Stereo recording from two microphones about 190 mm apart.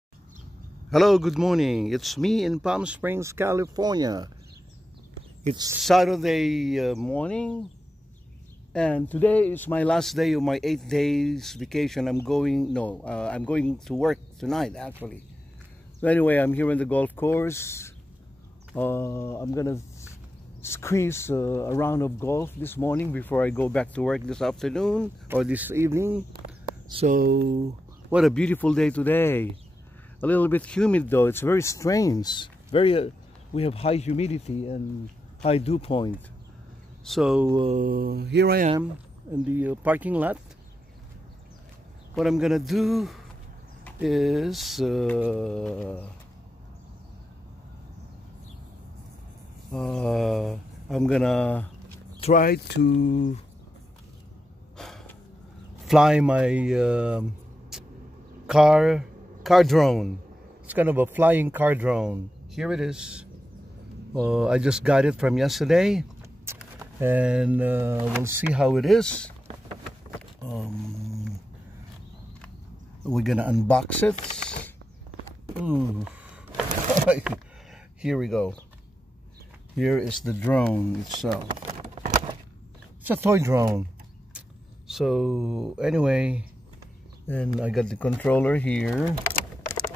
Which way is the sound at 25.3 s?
10° right (ahead or behind).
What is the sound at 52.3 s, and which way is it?
Speech, 50° left (ahead or behind).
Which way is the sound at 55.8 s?
5° right (ahead or behind).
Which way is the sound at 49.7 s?
5° left (ahead or behind).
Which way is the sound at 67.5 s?
10° right (ahead or behind).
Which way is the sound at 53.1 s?
40° left (ahead or behind).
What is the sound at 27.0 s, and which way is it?
Mantra, 50° right (ahead or behind).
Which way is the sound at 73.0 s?
Centre (ahead or behind).